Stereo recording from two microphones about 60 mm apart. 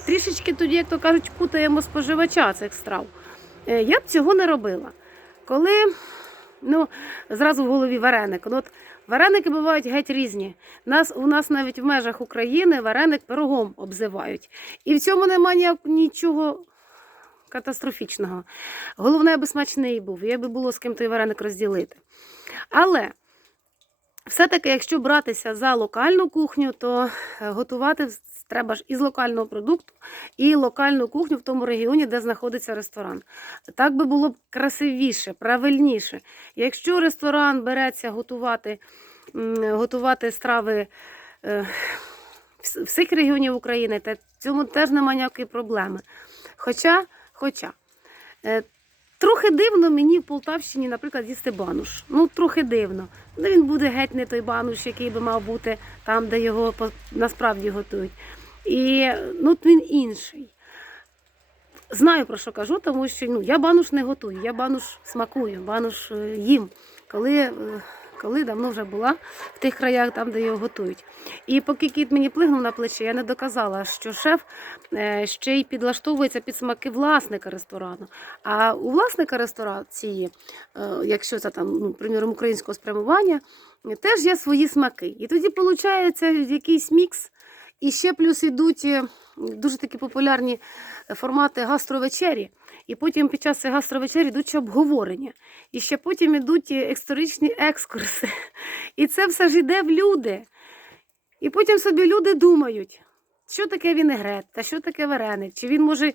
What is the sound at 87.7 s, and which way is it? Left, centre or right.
Speech, right.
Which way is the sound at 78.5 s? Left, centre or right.
Right.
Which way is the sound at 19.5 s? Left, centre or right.
Right.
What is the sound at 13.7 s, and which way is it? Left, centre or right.
Speech, right.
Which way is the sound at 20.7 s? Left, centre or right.
Right.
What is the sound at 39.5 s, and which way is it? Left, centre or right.
Speech, centre.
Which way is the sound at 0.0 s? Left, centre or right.
Right.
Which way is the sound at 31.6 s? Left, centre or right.
Right.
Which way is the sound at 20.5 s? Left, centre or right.
Right.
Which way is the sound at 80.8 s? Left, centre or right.
Right.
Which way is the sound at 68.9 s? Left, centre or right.
Centre.